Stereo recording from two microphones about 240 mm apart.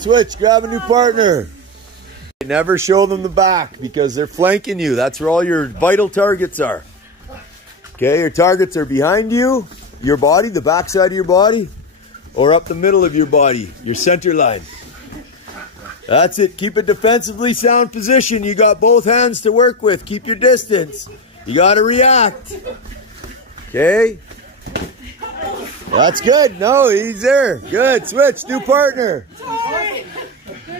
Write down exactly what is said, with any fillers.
Switch, grab a new partner. Never show them the back because they're flanking you. That's where all your vital targets are. Okay, your targets are behind you, your body, the back side of your body, or up the middle of your body, your center line. That's it. Keep a defensively sound position. You got both hands to work with. Keep your distance. You got to react. Okay? That's good. No, he's there. Good. Switch. New partner.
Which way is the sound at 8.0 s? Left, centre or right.
Centre.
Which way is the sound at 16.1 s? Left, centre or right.
Left.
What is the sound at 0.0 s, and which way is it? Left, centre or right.
A man's voice, centre.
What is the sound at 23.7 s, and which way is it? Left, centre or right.
Speech, centre.